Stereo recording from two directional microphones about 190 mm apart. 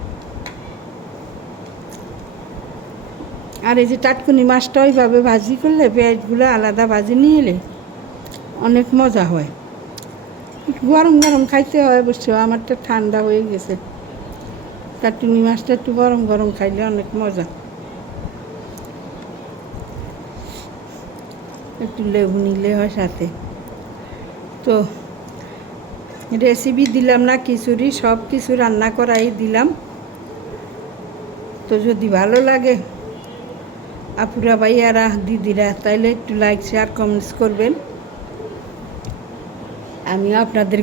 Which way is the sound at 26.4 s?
60° right (ahead or behind).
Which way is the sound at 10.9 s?
50° right (ahead or behind).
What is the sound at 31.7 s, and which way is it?
A woman's voice, 60° right (ahead or behind).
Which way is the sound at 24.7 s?
60° right (ahead or behind).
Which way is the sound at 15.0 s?
55° right (ahead or behind).